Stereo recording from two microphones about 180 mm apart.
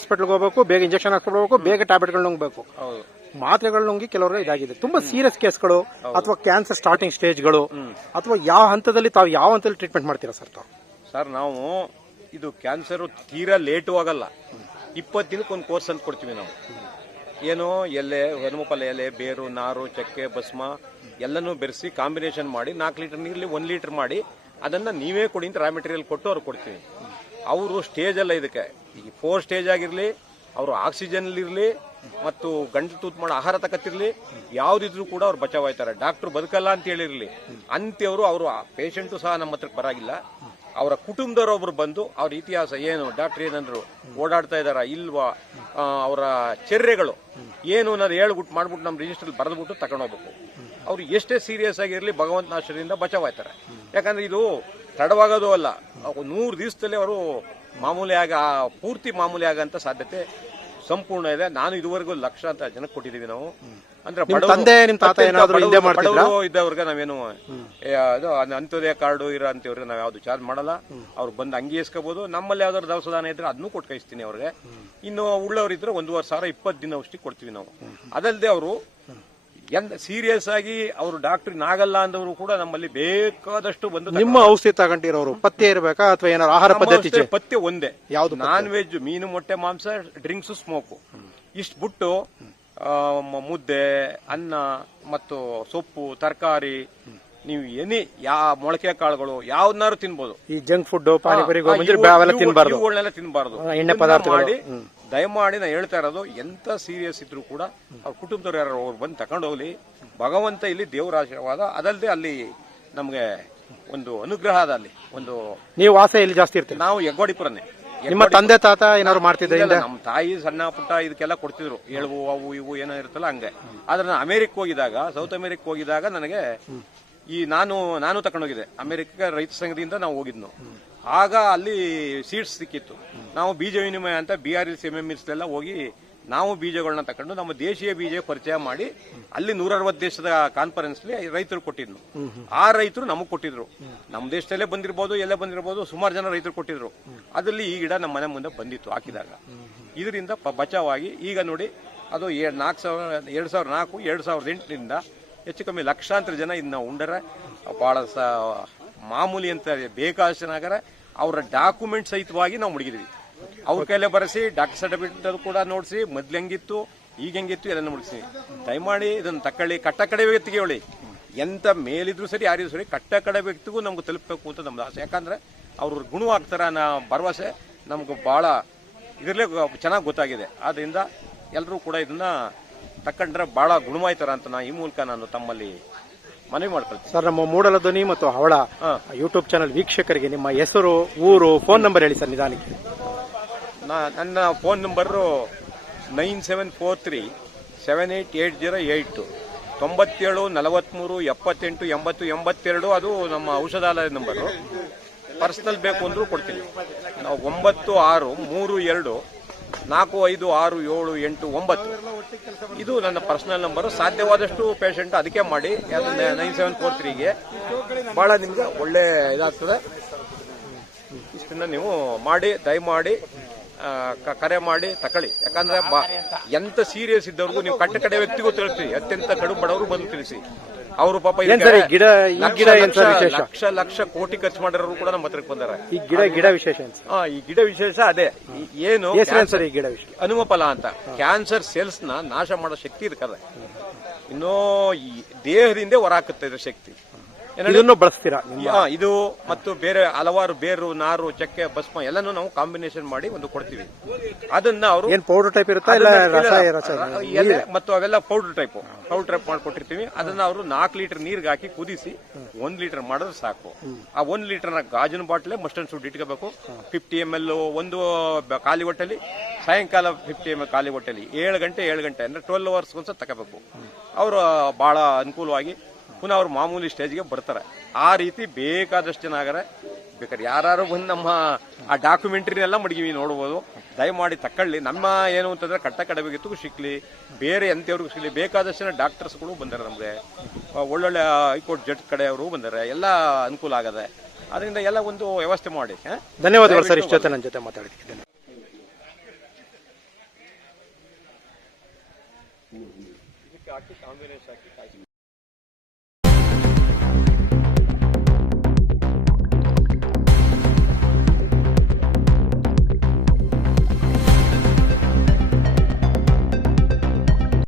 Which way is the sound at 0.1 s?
10° right (ahead or behind).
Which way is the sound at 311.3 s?
5° right (ahead or behind).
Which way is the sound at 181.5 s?
Centre (ahead or behind).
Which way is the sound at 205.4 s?
Centre (ahead or behind).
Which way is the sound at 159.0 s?
Centre (ahead or behind).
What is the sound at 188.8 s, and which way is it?
Speech, 5° left (ahead or behind).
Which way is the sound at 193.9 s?
Centre (ahead or behind).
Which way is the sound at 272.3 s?
Centre (ahead or behind).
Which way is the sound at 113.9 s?
Centre (ahead or behind).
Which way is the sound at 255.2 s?
15° right (ahead or behind).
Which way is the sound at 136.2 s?
Centre (ahead or behind).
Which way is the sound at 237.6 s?
10° right (ahead or behind).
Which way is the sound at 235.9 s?
10° right (ahead or behind).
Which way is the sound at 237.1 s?
Centre (ahead or behind).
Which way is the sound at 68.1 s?
Centre (ahead or behind).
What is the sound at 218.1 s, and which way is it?
A man's voice, 15° right (ahead or behind).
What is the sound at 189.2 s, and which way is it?
Speech, 10° right (ahead or behind).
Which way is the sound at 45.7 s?
Centre (ahead or behind).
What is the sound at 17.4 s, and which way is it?
A man's voice, 5° right (ahead or behind).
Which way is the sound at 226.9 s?
Centre (ahead or behind).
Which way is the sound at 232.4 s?
Centre (ahead or behind).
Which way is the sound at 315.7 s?
Centre (ahead or behind).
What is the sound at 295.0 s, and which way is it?
Speech, centre (ahead or behind).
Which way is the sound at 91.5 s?
Centre (ahead or behind).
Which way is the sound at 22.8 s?
Centre (ahead or behind).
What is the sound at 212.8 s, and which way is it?
A man's voice, centre (ahead or behind).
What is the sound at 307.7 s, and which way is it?
Music, centre (ahead or behind).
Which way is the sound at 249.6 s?
Centre (ahead or behind).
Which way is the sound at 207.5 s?
Centre (ahead or behind).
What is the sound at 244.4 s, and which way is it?
A man's voice, centre (ahead or behind).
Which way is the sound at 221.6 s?
5° right (ahead or behind).